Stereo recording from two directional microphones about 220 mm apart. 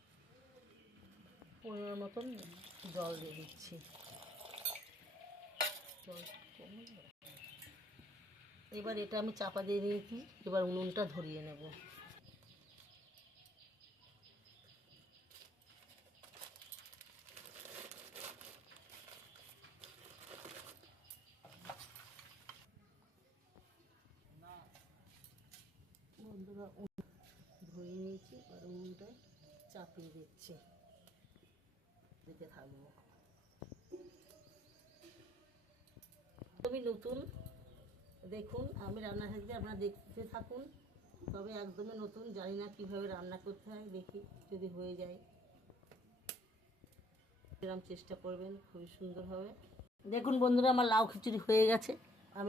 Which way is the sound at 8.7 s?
15° right (ahead or behind).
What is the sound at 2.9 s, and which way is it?
Speech, 10° right (ahead or behind).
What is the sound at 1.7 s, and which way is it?
Speech, 15° right (ahead or behind).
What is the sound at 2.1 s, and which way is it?
Speech, 25° right (ahead or behind).